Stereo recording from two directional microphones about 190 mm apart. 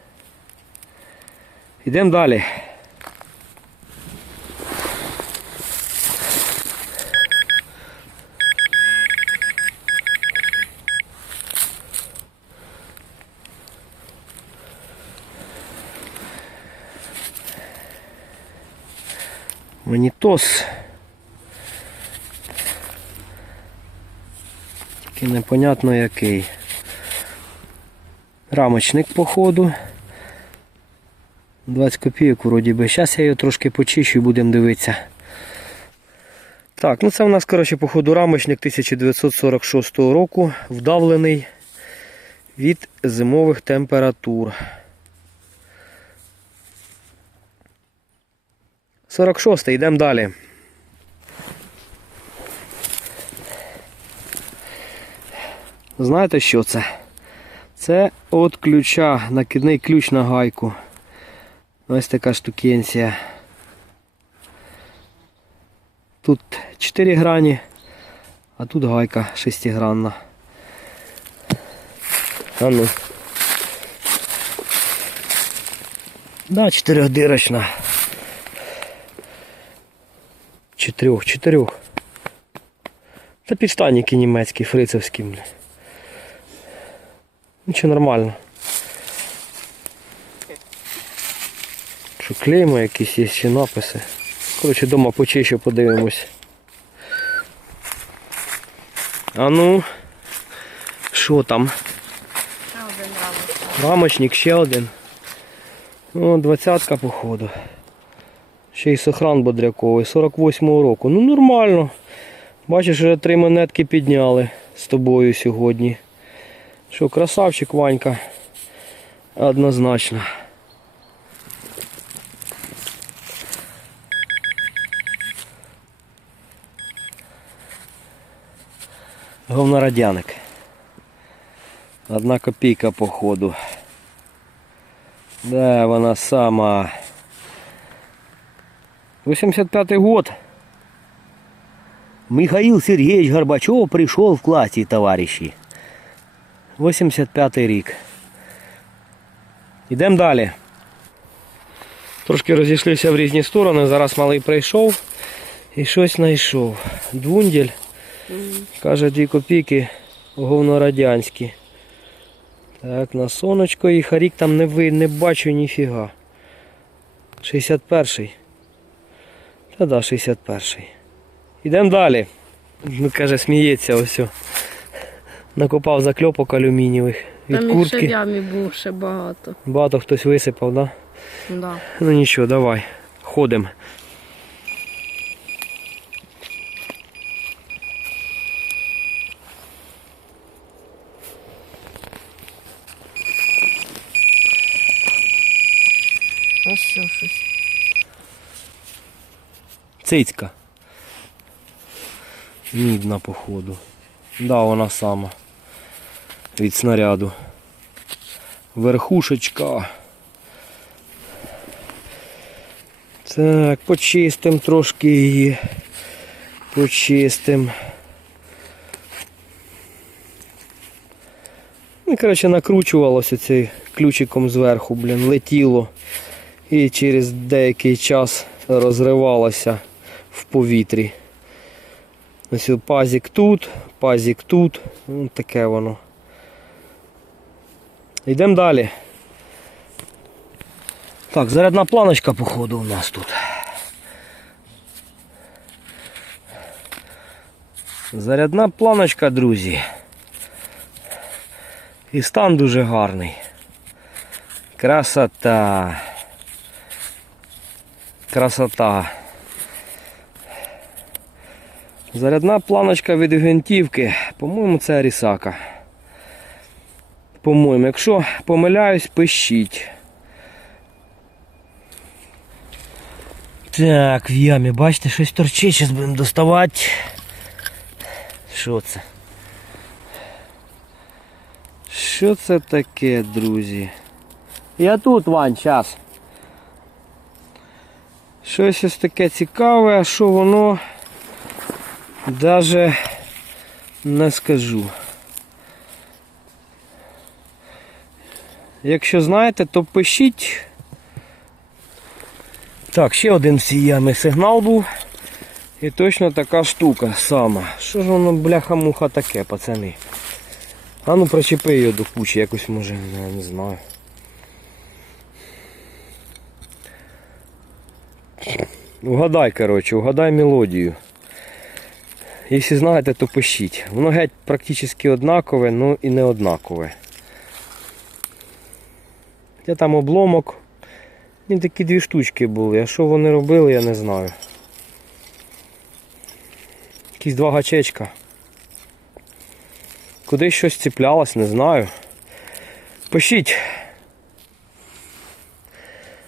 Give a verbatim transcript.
Йдемо далі. Манітос. Тільки непонятно який. Рамочник походу. двадцять копійок вроді би. Зараз я його трошки почищу і будемо дивитися. Так, ну це у нас, коротше, походу рамочник тисяча дев'ятсот сорок шостого року. Вдавлений від зимових температур. сорок шостий, йдемо далі. Знаєте, що це? Це від ключа, накидний ключ на гайку. Ось така штукенція. Тут чотири грані, а тут гайка шестигранна. А ну. Да, чотирьохдирочна. Чотирьох, чотирьох. Це підштанники німецькі, фрицевські. Нічого, нормально. Що клеймо якісь є, ще написи. Коротше, вдома почищу, подивимось. А ну, що там? Ще один рамочник. Рамочник, ще один. О, двадцятка походу. Ще й сохран бодряковий, сорок восьмого року. Ну нормально. Бачиш, вже три монетки підняли з тобою сьогодні. Що, красавчик, Ванька. Однозначно. Говнорадяник. Одна копійка походу. Да, вона сама. вісімдесят п'ятий год. Михаил Сергеевич Горбачев пришел в классе, товарищи. вісімдесят п'ятий рік. Йдемо далі. Трошки розійшлися в різні сторони. Зараз малий прийшов і щось знайшов. Двундель. Каже, дві копійки говнорадянські. Так, на сонечко і харік там не ви, не бачу ніфіга. шістдесят перший. Та да, шістдесят перший. Йдемо далі. Ну, каже, сміється ось. Накопав закльопок алюмінієвих. Від там куртки. Там ще в ямі був ще багато. Багато хтось висипав, так? Да? Да. Ну нічого, давай. Ходимо. Ось що щось. Цицька. Мідна, походу. Да, вона сама. Від снаряду. Верхушечка. Так, почистим трошки її. Почистим. Ну, коротше, накручувалося цей ключиком зверху, блін, летіло. І через деякий час розривалося в повітрі. Ось пазик тут, пазик тут. Ну, таке воно. Йдемо далі. Так, зарядна планочка, походу, у нас тут. Зарядна планочка, друзі. І стан дуже гарний. Красота. Красота. Зарядна планочка від гвинтівки. По-моєму, це Арісака. По-моєму, якщо помиляюсь, пишіть. Так, в ямі, бачите, щось торчить, зараз будемо доставати. Що це? Що це таке, друзі? Я тут, Вань, зараз. Щось ось таке цікаве, а що воно, навіть не скажу. Якщо знаєте, то пишіть. Так, ще один в цій ямі сигнал був. І точно така штука сама. Що ж воно, бляха-муха, таке, пацани? А ну причепи її до кучі якось, може, не, не знаю. Угадай, коротше, угадай мелодію. Якщо знаєте, то пишіть. Воно геть практично однакове, ну і не однакове. Хоча там обломок. І такі дві штучки були. А що вони робили, я не знаю. Якісь два гачечка. Кудись щось цеплялось, не знаю. Пишіть.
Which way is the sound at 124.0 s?
30° left (ahead or behind).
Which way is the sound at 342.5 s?
5° left (ahead or behind).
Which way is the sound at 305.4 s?
10° left (ahead or behind).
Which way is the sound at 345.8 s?
Centre (ahead or behind).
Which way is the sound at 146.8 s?
Centre (ahead or behind).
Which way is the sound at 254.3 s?
10° left (ahead or behind).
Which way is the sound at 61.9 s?
Centre (ahead or behind).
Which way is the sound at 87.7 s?
Centre (ahead or behind).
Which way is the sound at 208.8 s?
Centre (ahead or behind).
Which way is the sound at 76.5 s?
15° left (ahead or behind).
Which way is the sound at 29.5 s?
5° left (ahead or behind).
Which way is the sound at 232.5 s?
Centre (ahead or behind).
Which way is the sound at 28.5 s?
5° left (ahead or behind).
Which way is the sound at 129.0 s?
Centre (ahead or behind).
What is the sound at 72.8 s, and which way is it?
Speech, 10° right (ahead or behind).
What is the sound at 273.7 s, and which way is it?
Speech, centre (ahead or behind).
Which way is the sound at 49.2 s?
5° left (ahead or behind).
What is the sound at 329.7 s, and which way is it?
Speech, 5° left (ahead or behind).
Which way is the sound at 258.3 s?
Centre (ahead or behind).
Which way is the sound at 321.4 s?
5° left (ahead or behind).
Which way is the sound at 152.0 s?
Centre (ahead or behind).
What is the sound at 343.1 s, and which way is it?
Speech, centre (ahead or behind).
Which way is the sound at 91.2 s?
5° right (ahead or behind).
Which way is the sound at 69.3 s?
Centre (ahead or behind).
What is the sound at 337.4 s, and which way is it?
Speech, 5° left (ahead or behind).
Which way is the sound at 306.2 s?
10° left (ahead or behind).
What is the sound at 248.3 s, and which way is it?
Speech, 5° left (ahead or behind).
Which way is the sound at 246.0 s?
15° left (ahead or behind).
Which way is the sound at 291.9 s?
Centre (ahead or behind).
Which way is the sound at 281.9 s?
Centre (ahead or behind).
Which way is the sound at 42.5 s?
5° left (ahead or behind).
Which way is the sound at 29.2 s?
25° left (ahead or behind).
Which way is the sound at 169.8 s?
5° right (ahead or behind).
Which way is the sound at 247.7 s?
15° left (ahead or behind).